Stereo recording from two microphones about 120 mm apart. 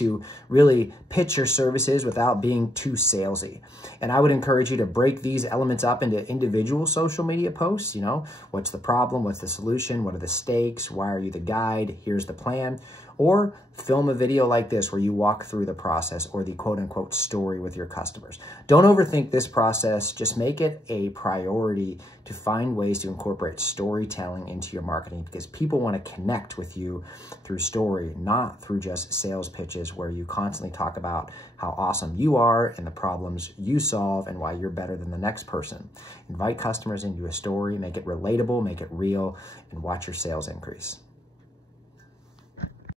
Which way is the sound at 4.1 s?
45° left (ahead or behind).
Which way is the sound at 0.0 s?
45° left (ahead or behind).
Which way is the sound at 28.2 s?
45° left (ahead or behind).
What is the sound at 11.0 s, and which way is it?
Speech, 40° left (ahead or behind).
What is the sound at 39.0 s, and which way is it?
Speech, 25° left (ahead or behind).